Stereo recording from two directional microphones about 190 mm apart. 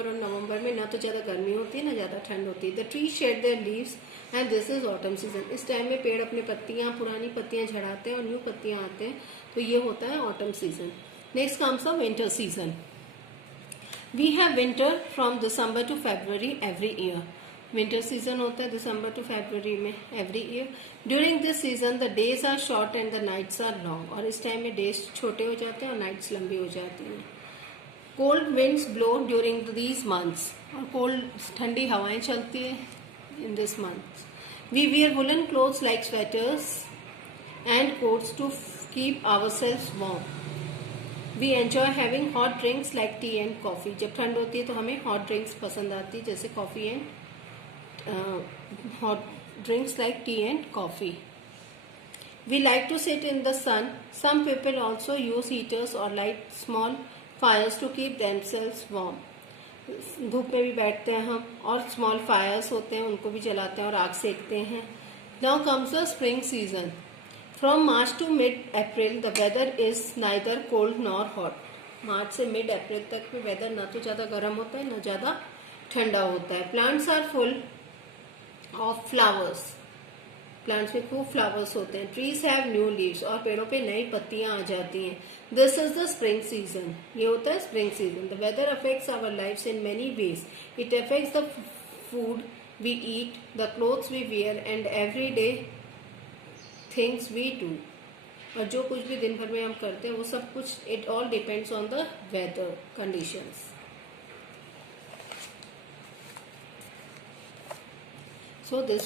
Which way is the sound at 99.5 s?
40° left (ahead or behind).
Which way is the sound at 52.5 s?
40° left (ahead or behind).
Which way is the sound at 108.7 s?
35° left (ahead or behind).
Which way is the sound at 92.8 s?
40° left (ahead or behind).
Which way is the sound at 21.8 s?
40° left (ahead or behind).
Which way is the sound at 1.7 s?
45° left (ahead or behind).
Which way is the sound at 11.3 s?
35° left (ahead or behind).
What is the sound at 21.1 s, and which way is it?
A woman's voice, 40° left (ahead or behind).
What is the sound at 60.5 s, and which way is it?
A woman's voice, 35° left (ahead or behind).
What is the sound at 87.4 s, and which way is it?
A woman's voice, 40° left (ahead or behind).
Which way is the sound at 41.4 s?
40° left (ahead or behind).